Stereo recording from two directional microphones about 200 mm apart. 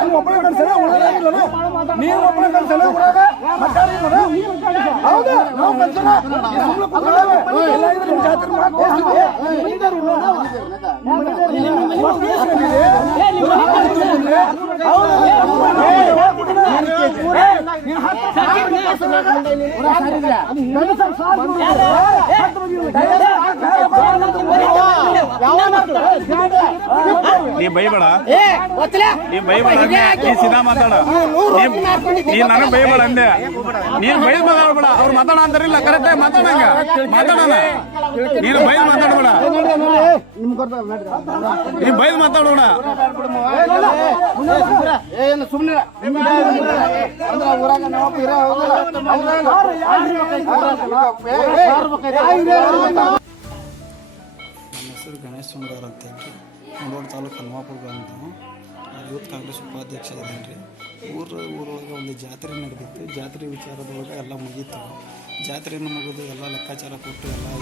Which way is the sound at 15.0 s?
25° left (ahead or behind).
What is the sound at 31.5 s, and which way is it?
A man's voice, 40° left (ahead or behind).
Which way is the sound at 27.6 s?
55° left (ahead or behind).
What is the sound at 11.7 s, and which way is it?
Speech, 20° left (ahead or behind).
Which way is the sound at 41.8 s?
65° left (ahead or behind).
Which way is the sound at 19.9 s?
20° left (ahead or behind).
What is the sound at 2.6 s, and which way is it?
Speech, 20° left (ahead or behind).